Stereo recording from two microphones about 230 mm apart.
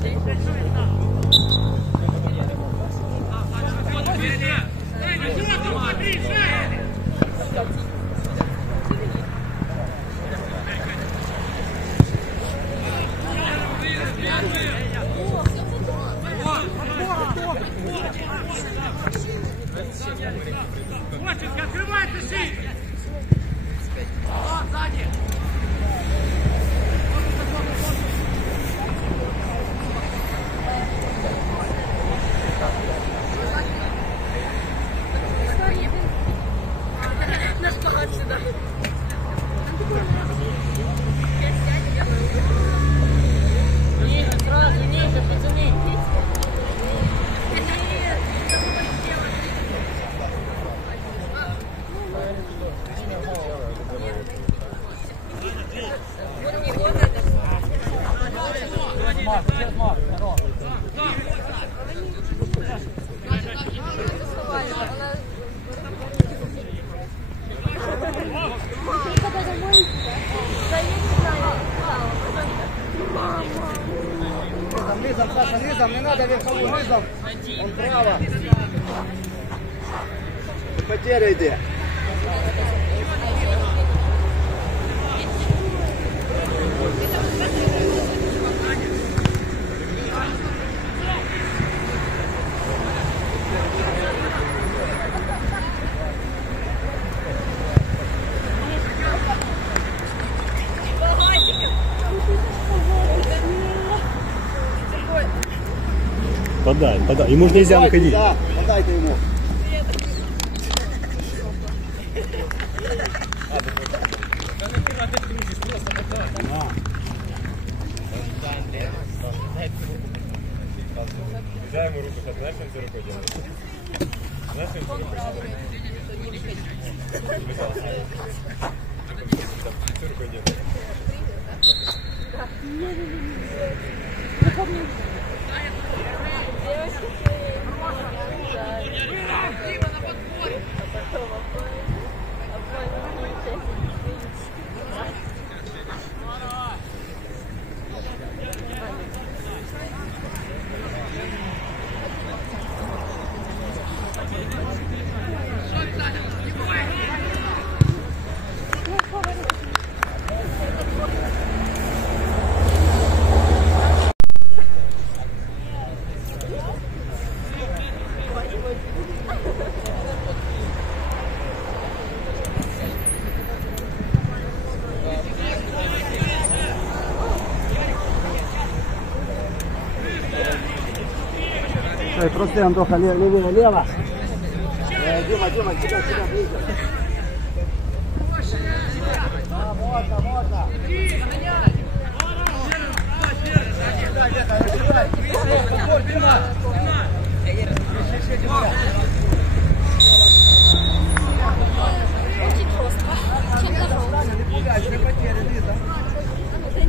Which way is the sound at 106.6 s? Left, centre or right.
Right.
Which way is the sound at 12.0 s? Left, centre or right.
Centre.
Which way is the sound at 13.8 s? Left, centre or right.
Right.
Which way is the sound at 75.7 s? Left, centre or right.
Left.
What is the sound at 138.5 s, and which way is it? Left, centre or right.
Vehicle, right.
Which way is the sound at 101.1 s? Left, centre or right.
Right.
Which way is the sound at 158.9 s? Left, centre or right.
Centre.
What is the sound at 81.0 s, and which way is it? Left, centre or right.
Speech, left.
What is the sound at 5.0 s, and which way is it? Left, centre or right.
Hubbub, left.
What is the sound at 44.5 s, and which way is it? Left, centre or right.
Vehicle, right.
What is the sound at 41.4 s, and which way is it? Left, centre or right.
Vehicle, left.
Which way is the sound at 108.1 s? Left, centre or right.
Left.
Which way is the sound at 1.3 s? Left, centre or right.
Left.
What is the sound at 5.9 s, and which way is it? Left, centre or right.
Music, left.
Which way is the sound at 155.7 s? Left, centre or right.
Left.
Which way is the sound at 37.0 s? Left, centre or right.
Left.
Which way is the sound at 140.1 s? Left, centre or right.
Left.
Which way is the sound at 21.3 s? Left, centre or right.
Centre.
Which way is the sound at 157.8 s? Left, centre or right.
Centre.